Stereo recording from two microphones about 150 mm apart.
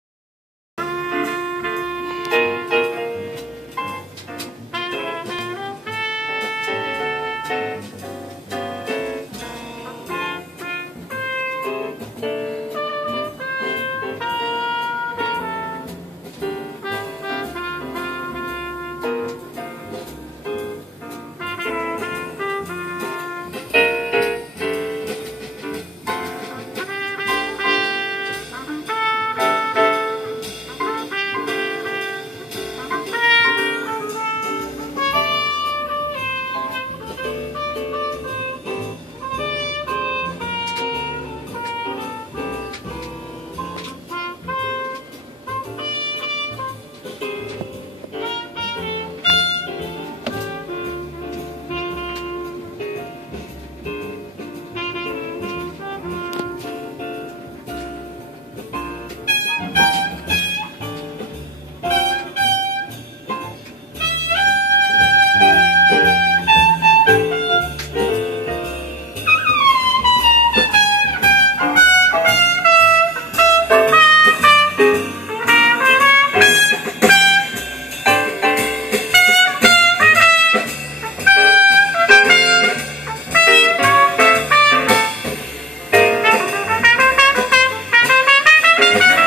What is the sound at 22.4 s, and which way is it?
Music, centre (ahead or behind).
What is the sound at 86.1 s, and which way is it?
Music, centre (ahead or behind).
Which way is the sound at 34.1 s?
40° left (ahead or behind).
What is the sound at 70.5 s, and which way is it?
Music, 65° left (ahead or behind).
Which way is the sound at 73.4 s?
15° left (ahead or behind).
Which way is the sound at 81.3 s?
10° right (ahead or behind).